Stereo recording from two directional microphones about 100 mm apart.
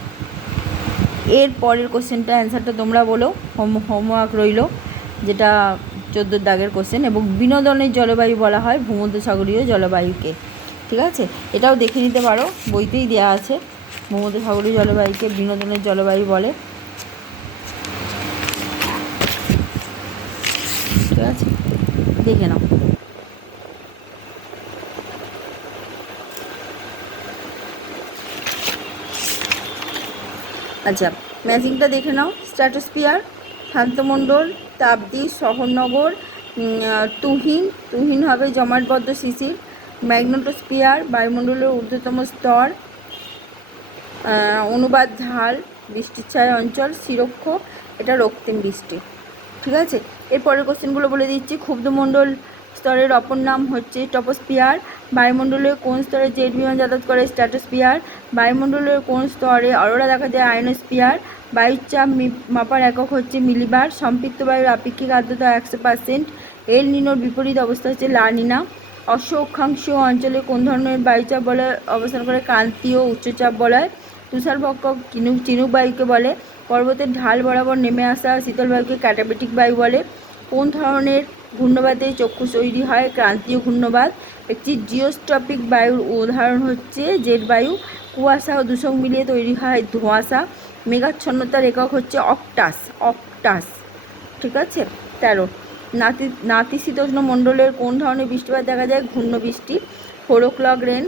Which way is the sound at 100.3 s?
15° right (ahead or behind).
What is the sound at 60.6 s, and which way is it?
A woman's voice, 20° right (ahead or behind).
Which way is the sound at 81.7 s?
20° right (ahead or behind).